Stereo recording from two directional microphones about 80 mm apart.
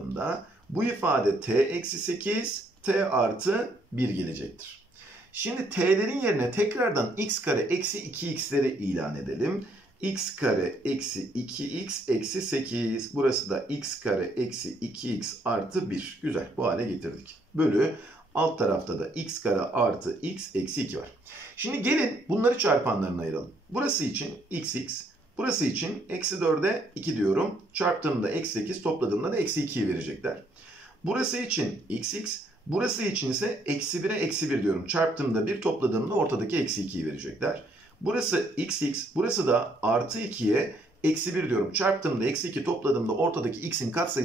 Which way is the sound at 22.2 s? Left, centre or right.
Right.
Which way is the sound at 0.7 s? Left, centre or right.
Centre.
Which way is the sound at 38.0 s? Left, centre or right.
Centre.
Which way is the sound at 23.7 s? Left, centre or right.
Centre.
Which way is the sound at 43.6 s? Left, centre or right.
Right.